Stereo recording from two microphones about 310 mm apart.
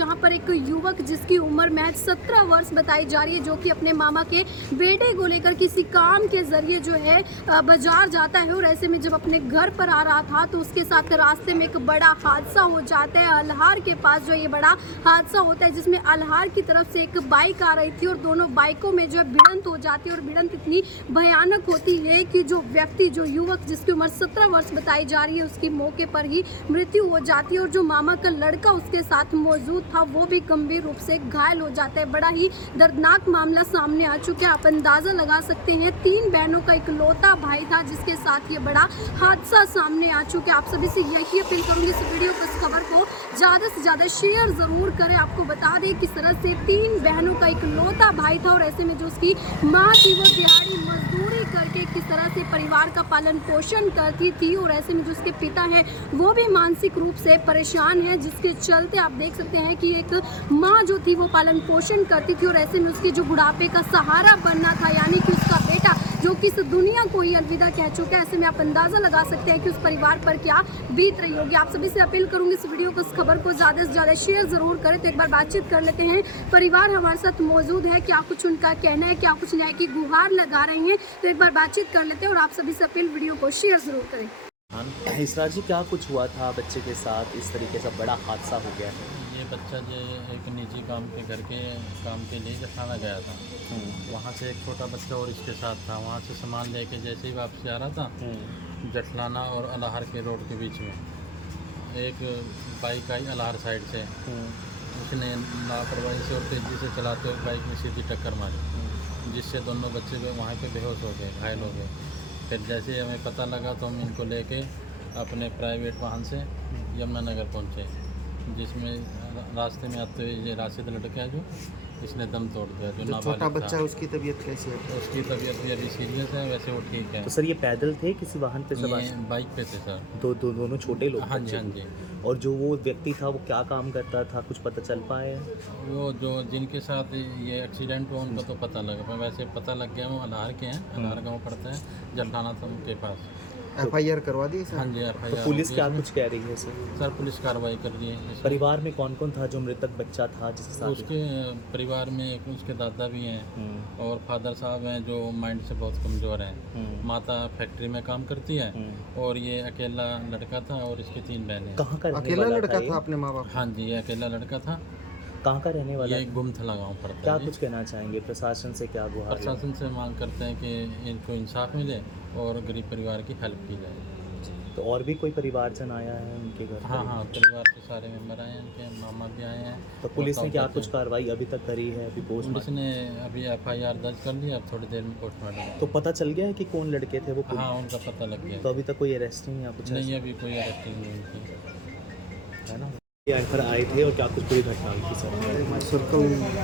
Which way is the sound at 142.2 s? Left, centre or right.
Centre.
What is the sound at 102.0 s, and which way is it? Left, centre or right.
Speech, centre.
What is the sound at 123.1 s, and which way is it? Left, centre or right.
A man's voice, centre.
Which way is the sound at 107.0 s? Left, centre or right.
Centre.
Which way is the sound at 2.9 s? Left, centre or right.
Centre.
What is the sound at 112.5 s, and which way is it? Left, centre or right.
A man's voice, centre.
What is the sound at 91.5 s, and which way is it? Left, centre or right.
Speech, centre.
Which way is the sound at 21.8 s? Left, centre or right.
Centre.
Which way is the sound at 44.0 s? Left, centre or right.
Centre.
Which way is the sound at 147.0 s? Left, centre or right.
Centre.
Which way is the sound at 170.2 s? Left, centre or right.
Centre.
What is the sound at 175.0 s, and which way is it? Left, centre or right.
Speech, centre.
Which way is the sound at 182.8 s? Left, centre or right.
Centre.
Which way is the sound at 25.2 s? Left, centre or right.
Centre.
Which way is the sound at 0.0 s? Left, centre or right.
Centre.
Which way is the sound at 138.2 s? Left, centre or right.
Right.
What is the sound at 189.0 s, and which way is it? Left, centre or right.
Speech, centre.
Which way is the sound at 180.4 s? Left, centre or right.
Centre.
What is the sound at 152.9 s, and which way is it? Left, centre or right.
Speech, centre.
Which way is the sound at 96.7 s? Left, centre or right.
Centre.